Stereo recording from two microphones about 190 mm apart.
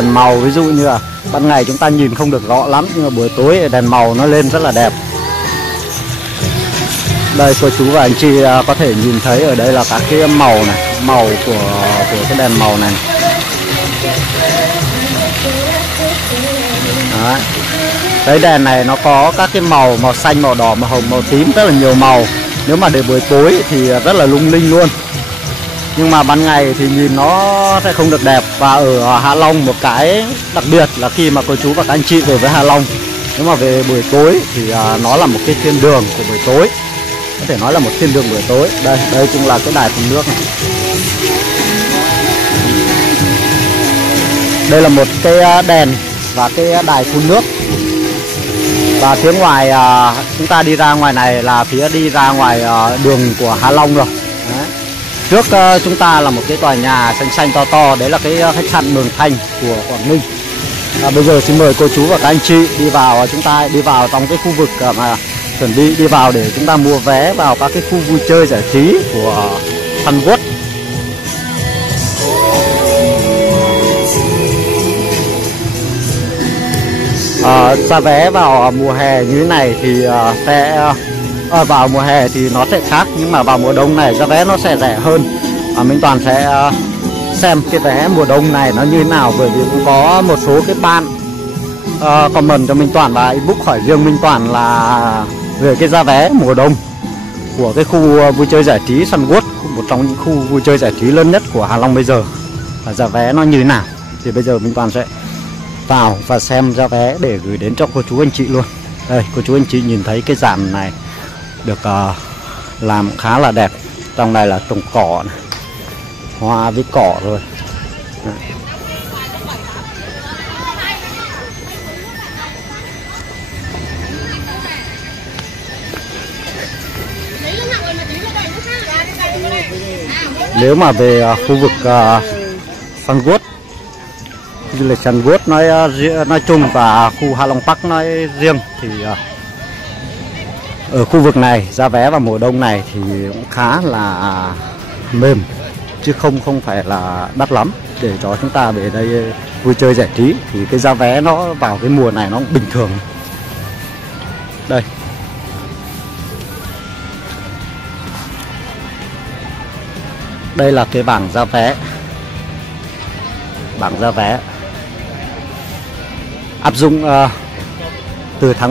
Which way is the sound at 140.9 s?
5° left (ahead or behind).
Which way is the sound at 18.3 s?
5° left (ahead or behind).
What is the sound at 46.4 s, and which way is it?
Speech, 15° right (ahead or behind).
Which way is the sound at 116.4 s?
20° right (ahead or behind).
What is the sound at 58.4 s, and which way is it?
Speech, 10° right (ahead or behind).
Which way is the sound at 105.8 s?
25° left (ahead or behind).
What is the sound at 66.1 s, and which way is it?
Speech, 5° right (ahead or behind).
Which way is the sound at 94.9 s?
10° right (ahead or behind).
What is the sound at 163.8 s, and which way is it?
Speech, 10° left (ahead or behind).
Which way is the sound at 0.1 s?
10° right (ahead or behind).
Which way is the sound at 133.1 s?
15° right (ahead or behind).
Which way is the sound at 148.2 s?
5° right (ahead or behind).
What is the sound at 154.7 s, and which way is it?
Speech, 5° right (ahead or behind).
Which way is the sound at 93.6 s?
15° right (ahead or behind).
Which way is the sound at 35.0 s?
5° right (ahead or behind).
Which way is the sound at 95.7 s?
5° right (ahead or behind).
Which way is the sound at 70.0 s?
5° right (ahead or behind).